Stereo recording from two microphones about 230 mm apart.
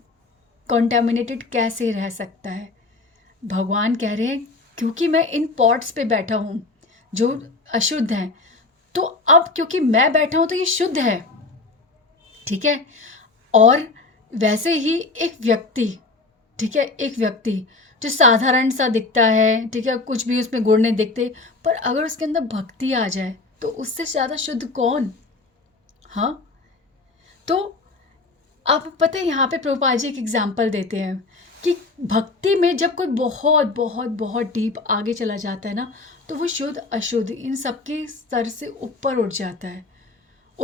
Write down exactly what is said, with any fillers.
Contaminated कैसे रह सकता है? भगवान कह रहे हैं क्योंकि मैं इन पॉट्स पे बैठा हूँ जो अशुद्ध हैं, तो अब क्योंकि मैं बैठा हूँ तो ये शुद्ध है, ठीक है। और वैसे ही एक व्यक्ति, ठीक है, एक व्यक्ति जो साधारण सा दिखता है, ठीक है, कुछ भी उसमें गुण नहीं दिखते, पर अगर उसके अंदर भक्ति आ जाए तो उससे ज़्यादा शुद्ध कौन? हाँ, तो आप पता है यहाँ पे प्रभुपाद जी एक एग्जाम्पल देते हैं कि भक्ति में जब कोई बहुत बहुत बहुत डीप आगे चला जाता है ना, तो वो शुद्ध अशुद्ध इन सबके स्तर से ऊपर उठ जाता है।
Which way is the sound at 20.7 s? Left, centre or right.
Right.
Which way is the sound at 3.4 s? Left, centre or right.
Right.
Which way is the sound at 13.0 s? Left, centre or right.
Right.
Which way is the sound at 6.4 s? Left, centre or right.
Right.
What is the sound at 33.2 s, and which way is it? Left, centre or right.
A woman's voice, right.